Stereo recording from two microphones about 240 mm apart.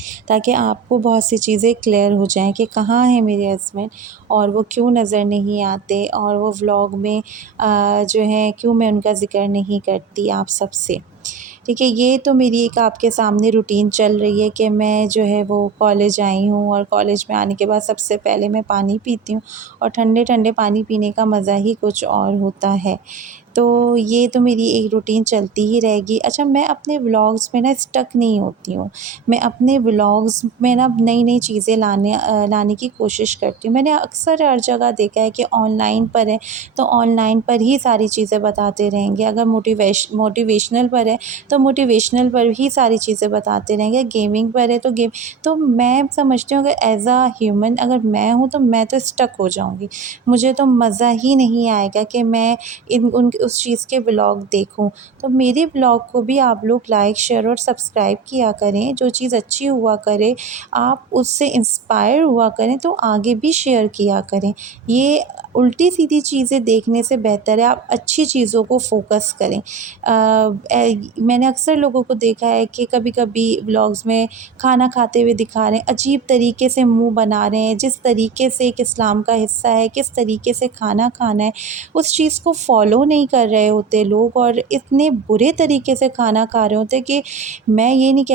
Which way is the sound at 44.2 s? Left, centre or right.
Right.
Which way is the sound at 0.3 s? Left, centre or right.
Right.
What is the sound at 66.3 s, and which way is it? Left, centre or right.
Speech, right.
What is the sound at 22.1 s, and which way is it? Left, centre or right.
Speech, right.